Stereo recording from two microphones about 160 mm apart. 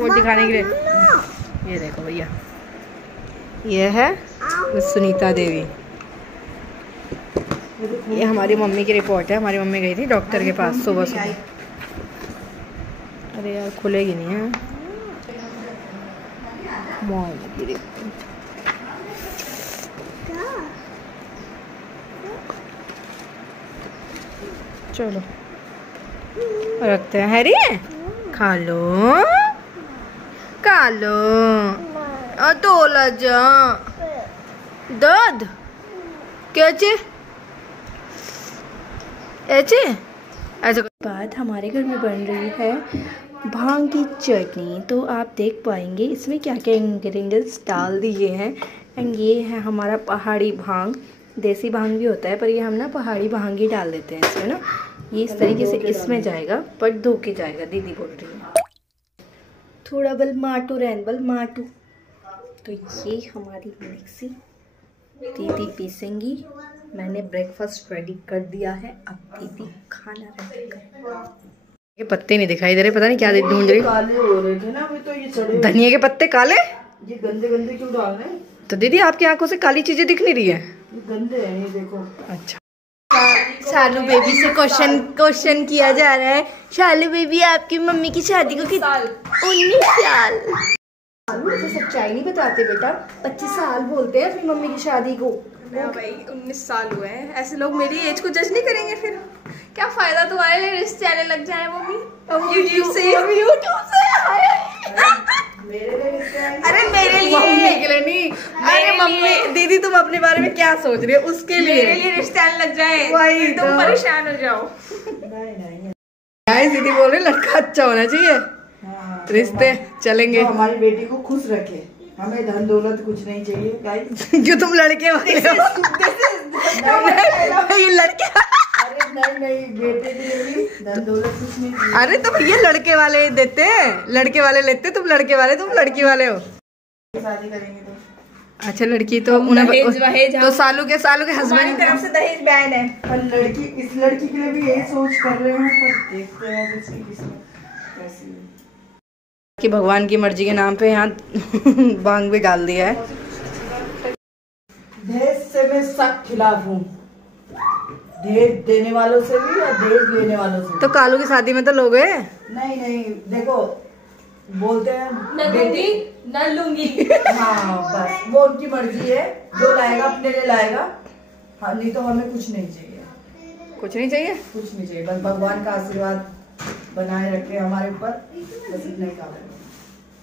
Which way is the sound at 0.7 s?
90° right.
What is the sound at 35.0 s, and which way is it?
Speech, centre (ahead or behind).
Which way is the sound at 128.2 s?
10° right (ahead or behind).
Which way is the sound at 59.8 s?
5° right (ahead or behind).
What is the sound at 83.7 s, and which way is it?
A woman's voice, 5° right (ahead or behind).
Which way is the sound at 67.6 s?
5° right (ahead or behind).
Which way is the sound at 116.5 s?
5° right (ahead or behind).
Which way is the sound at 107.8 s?
5° left (ahead or behind).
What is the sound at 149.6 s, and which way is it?
Speech, 5° right (ahead or behind).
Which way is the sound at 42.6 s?
15° right (ahead or behind).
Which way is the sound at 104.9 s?
10° right (ahead or behind).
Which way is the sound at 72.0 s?
Centre (ahead or behind).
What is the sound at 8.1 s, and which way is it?
A woman's voice, 10° left (ahead or behind).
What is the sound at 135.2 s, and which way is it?
A woman's voice, 20° right (ahead or behind).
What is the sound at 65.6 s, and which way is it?
A woman's voice, 10° right (ahead or behind).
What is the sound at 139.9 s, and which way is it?
A woman's voice, 70° right (ahead or behind).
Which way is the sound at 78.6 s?
20° right (ahead or behind).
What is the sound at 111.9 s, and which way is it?
A woman's voice, 20° right (ahead or behind).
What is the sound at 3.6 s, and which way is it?
A woman's voice, 5° right (ahead or behind).